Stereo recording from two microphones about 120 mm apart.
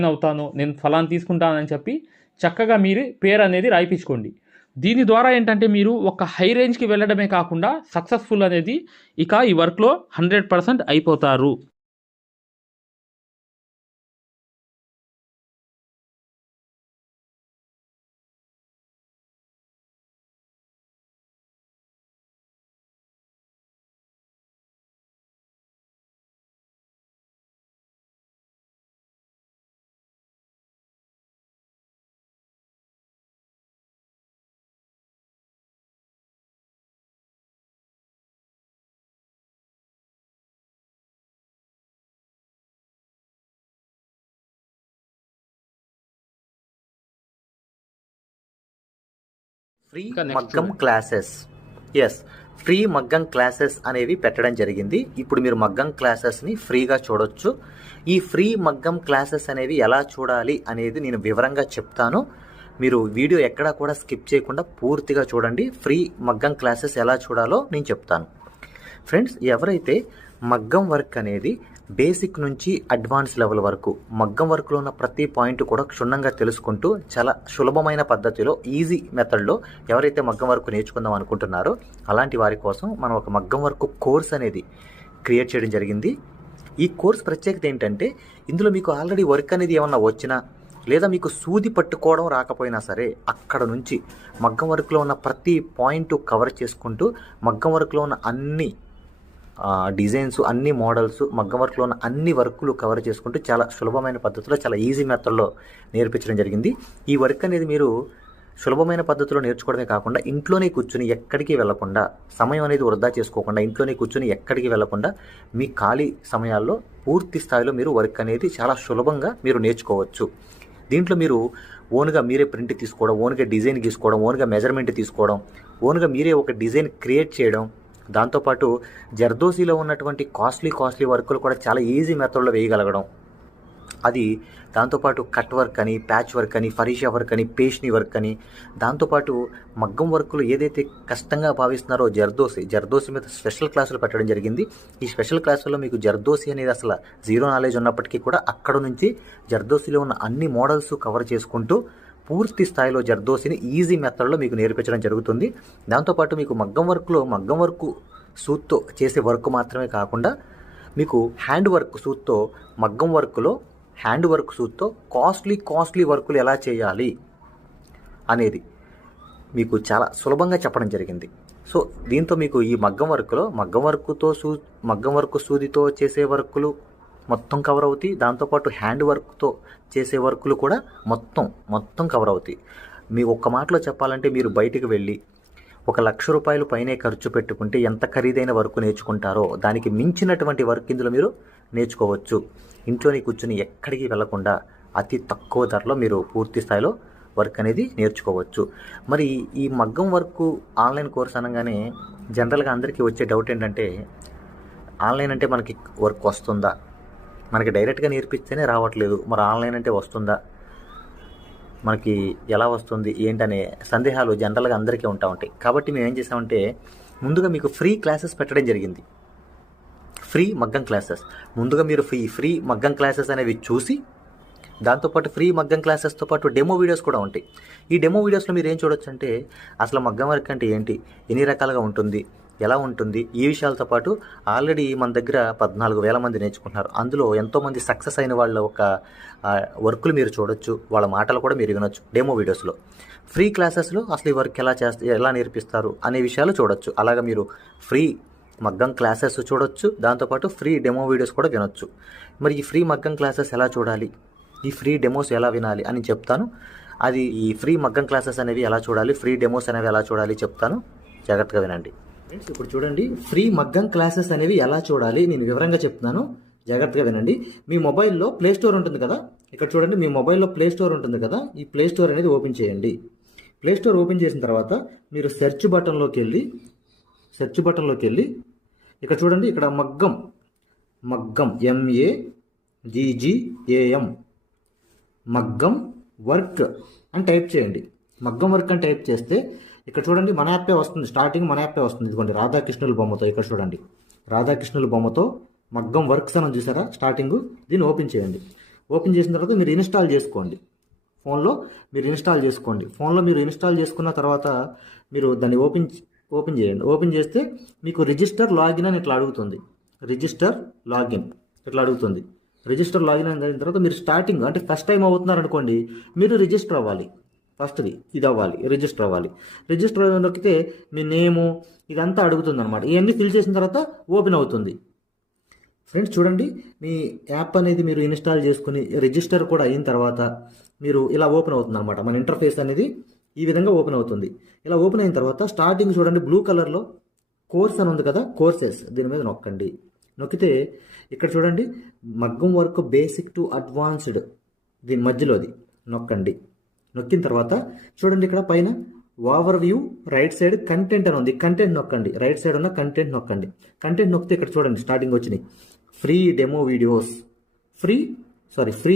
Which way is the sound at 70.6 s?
15° left (ahead or behind).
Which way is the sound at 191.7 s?
15° left (ahead or behind).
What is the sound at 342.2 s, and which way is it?
Speech, 65° left (ahead or behind).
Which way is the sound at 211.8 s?
10° left (ahead or behind).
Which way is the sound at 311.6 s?
55° left (ahead or behind).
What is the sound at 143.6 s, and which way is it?
Speech, centre (ahead or behind).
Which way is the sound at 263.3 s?
55° left (ahead or behind).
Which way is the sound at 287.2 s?
65° left (ahead or behind).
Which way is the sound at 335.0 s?
60° left (ahead or behind).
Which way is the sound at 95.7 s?
Centre (ahead or behind).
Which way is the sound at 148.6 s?
15° left (ahead or behind).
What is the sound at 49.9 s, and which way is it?
Speech, centre (ahead or behind).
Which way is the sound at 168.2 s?
10° left (ahead or behind).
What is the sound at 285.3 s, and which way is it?
Speech, 60° left (ahead or behind).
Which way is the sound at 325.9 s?
65° left (ahead or behind).